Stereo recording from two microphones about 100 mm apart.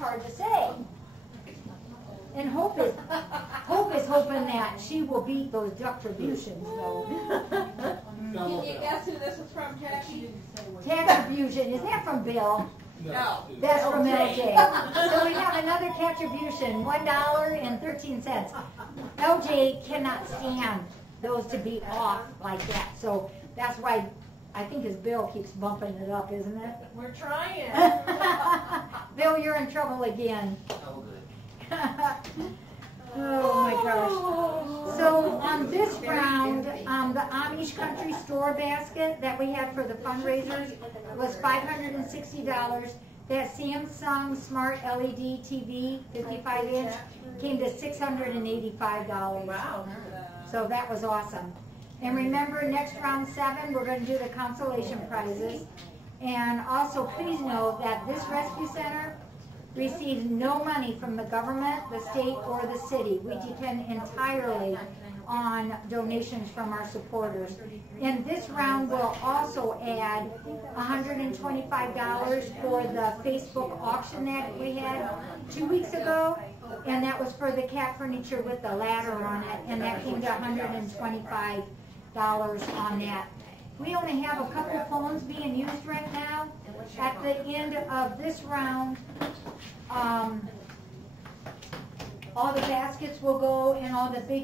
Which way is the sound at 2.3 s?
5° right (ahead or behind).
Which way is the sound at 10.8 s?
30° right (ahead or behind).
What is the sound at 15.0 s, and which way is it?
Speech, centre (ahead or behind).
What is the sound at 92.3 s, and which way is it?
Speech, centre (ahead or behind).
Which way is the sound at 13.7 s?
Centre (ahead or behind).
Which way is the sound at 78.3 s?
25° right (ahead or behind).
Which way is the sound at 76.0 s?
Centre (ahead or behind).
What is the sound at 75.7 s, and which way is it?
A woman's voice, 20° right (ahead or behind).